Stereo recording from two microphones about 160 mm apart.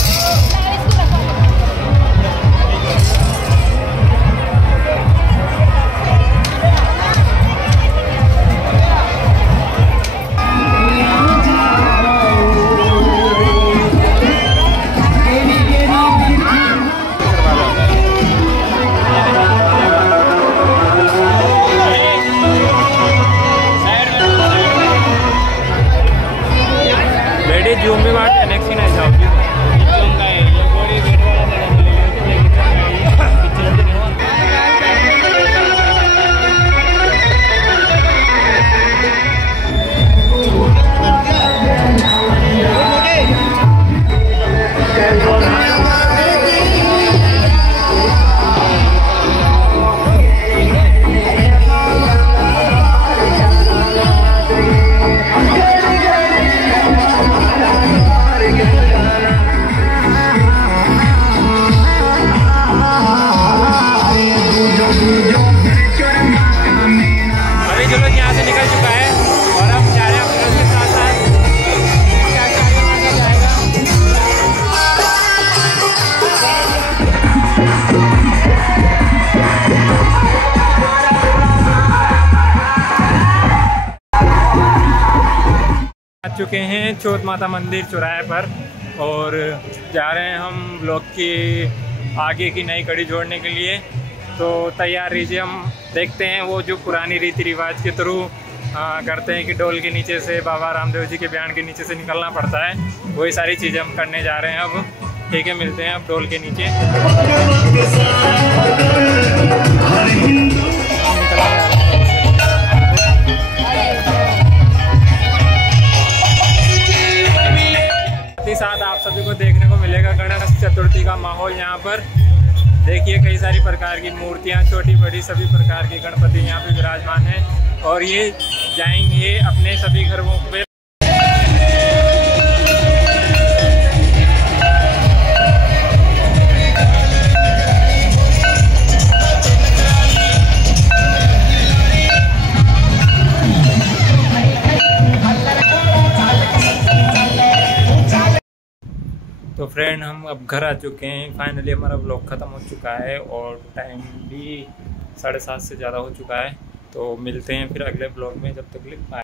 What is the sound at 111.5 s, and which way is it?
Music, 25° left (ahead or behind).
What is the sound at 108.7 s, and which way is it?
Music, 15° left (ahead or behind).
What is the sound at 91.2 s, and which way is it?
Speech, centre (ahead or behind).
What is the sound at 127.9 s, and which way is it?
Speech, 5° left (ahead or behind).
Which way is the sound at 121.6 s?
5° left (ahead or behind).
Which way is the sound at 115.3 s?
60° right (ahead or behind).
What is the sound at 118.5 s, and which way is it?
Music, 5° left (ahead or behind).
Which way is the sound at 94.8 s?
5° right (ahead or behind).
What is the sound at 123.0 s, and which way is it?
Speech, 5° left (ahead or behind).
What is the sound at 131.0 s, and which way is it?
Music, 90° right.